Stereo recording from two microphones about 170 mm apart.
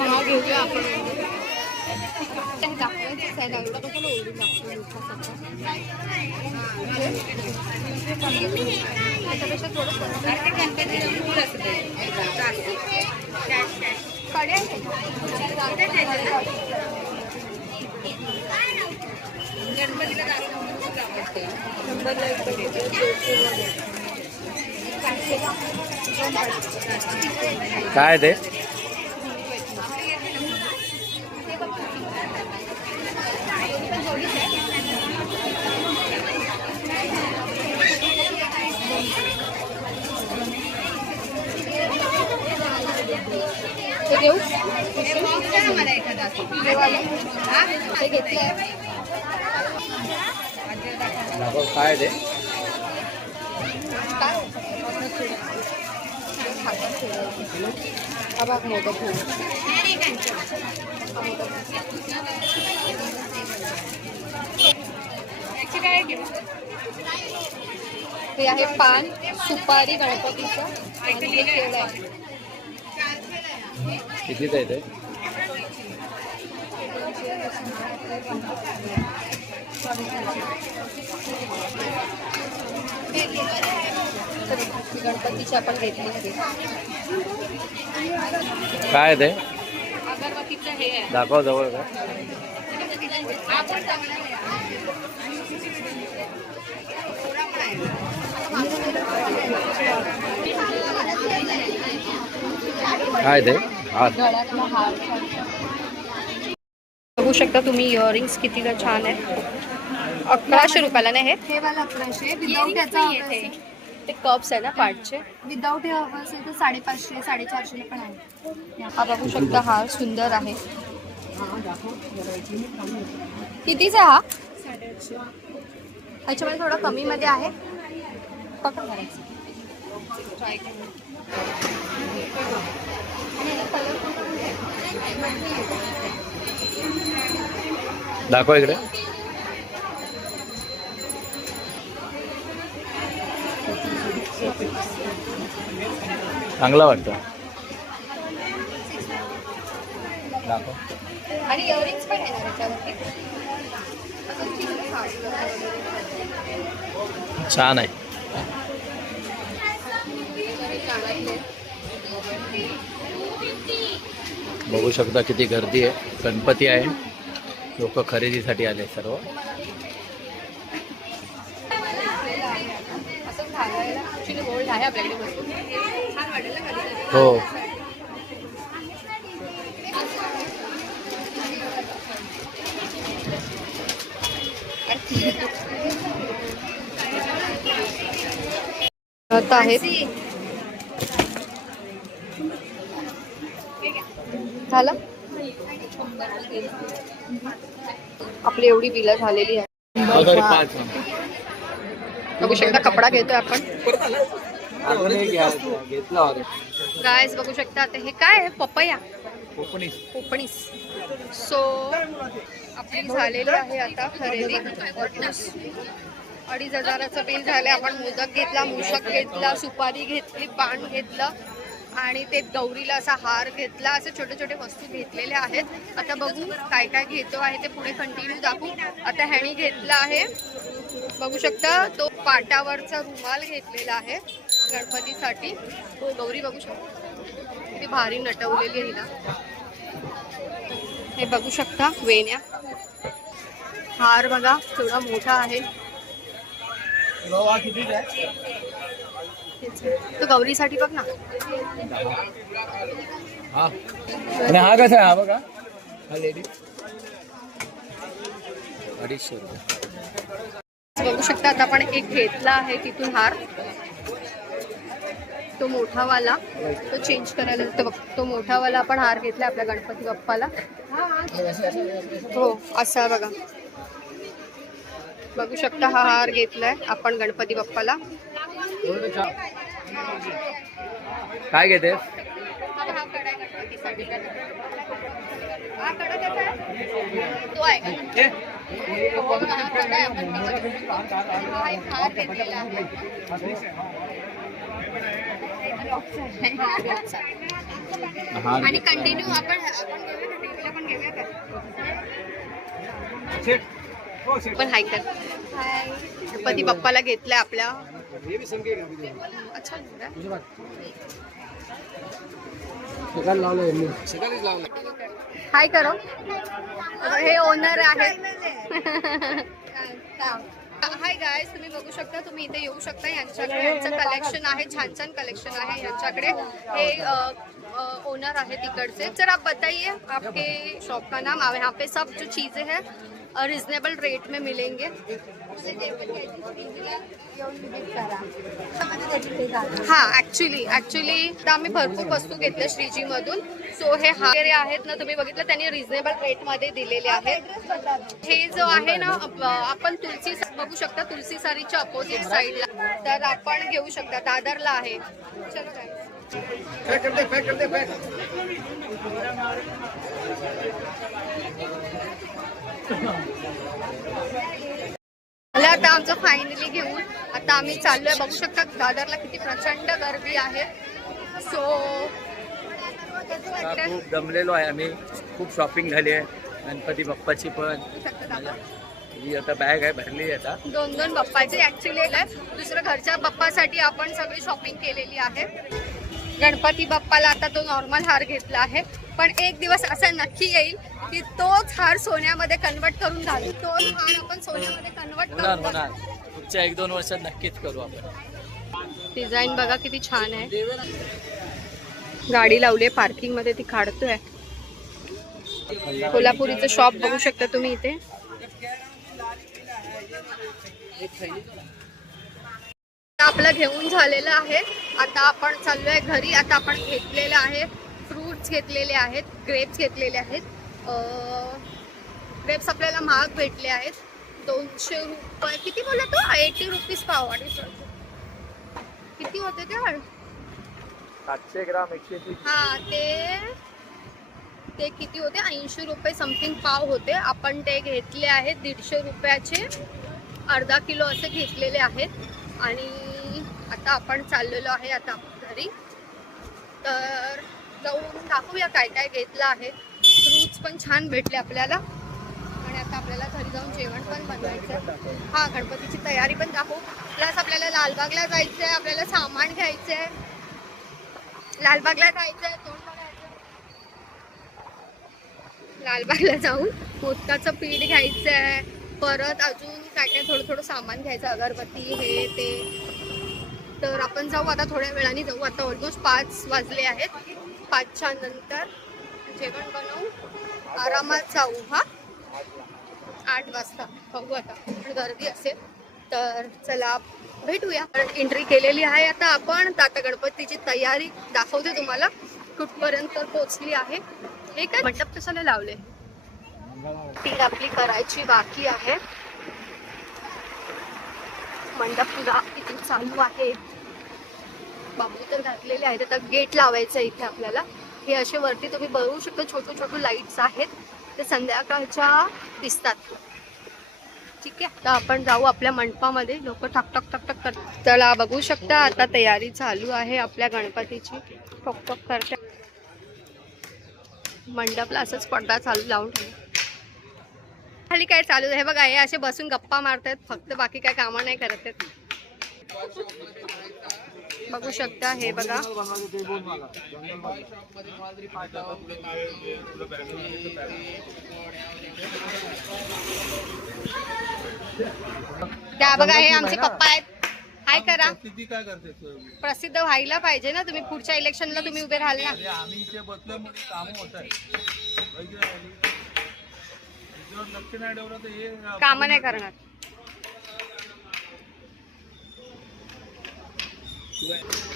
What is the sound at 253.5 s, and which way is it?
Speech, 90° right.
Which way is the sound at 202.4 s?
Centre (ahead or behind).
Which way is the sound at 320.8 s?
Centre (ahead or behind).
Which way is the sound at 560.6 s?
60° right (ahead or behind).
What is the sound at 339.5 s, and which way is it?
A woman's voice, 15° right (ahead or behind).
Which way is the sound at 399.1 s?
Centre (ahead or behind).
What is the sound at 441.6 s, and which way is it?
Child singing, 10° left (ahead or behind).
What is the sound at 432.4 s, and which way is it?
Child singing, 5° left (ahead or behind).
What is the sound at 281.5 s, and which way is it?
Speech, 20° right (ahead or behind).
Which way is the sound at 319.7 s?
20° right (ahead or behind).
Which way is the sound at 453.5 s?
5° left (ahead or behind).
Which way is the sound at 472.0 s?
5° right (ahead or behind).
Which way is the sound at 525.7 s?
10° left (ahead or behind).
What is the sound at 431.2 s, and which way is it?
Speech, 20° left (ahead or behind).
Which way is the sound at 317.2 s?
10° right (ahead or behind).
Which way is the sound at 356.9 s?
25° right (ahead or behind).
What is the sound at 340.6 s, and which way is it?
A woman's voice, 5° right (ahead or behind).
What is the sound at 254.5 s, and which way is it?
Speech, 55° right (ahead or behind).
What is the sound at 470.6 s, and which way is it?
A woman's voice, centre (ahead or behind).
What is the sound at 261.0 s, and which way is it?
Speech, centre (ahead or behind).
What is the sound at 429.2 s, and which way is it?
Speech, 5° left (ahead or behind).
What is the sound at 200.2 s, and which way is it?
Speech, 45° left (ahead or behind).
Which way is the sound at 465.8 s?
Centre (ahead or behind).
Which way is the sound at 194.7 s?
25° right (ahead or behind).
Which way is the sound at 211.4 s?
Centre (ahead or behind).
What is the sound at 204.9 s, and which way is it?
A man's voice, 30° right (ahead or behind).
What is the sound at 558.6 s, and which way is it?
Speech, 10° right (ahead or behind).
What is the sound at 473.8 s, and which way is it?
A woman's voice, 5° right (ahead or behind).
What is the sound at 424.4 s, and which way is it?
Speech, centre (ahead or behind).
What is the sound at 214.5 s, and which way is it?
Speech, 60° left (ahead or behind).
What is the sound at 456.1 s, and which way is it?
Speech, 10° right (ahead or behind).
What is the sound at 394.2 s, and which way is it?
A woman's voice, 25° left (ahead or behind).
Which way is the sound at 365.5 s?
5° left (ahead or behind).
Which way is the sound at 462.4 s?
5° right (ahead or behind).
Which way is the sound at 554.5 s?
15° right (ahead or behind).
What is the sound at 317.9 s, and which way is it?
Speech, 90° right.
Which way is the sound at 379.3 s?
20° right (ahead or behind).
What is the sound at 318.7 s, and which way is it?
Speech, 15° right (ahead or behind).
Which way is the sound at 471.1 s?
15° left (ahead or behind).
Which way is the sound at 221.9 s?
15° right (ahead or behind).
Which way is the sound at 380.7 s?
5° left (ahead or behind).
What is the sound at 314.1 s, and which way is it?
Speech, 80° right.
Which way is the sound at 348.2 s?
Centre (ahead or behind).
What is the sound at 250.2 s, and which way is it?
Speech, 15° left (ahead or behind).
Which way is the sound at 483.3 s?
Centre (ahead or behind).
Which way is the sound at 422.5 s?
5° left (ahead or behind).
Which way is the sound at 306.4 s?
5° right (ahead or behind).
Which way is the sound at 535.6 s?
30° left (ahead or behind).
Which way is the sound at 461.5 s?
15° right (ahead or behind).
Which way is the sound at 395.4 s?
25° right (ahead or behind).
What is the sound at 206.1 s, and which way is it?
Speech, 25° left (ahead or behind).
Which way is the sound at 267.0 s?
20° left (ahead or behind).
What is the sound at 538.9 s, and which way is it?
Speech, 45° right (ahead or behind).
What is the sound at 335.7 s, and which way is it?
Speech, 35° right (ahead or behind).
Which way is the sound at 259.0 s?
85° right.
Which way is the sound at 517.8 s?
Centre (ahead or behind).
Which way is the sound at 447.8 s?
Centre (ahead or behind).